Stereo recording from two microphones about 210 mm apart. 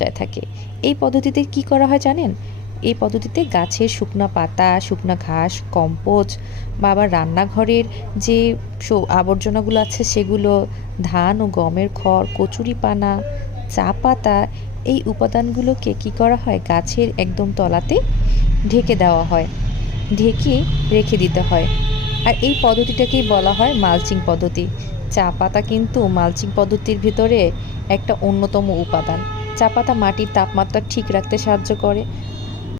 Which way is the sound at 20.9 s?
50° left (ahead or behind).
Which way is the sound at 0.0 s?
50° left (ahead or behind).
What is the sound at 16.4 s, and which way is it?
A woman's voice, 50° left (ahead or behind).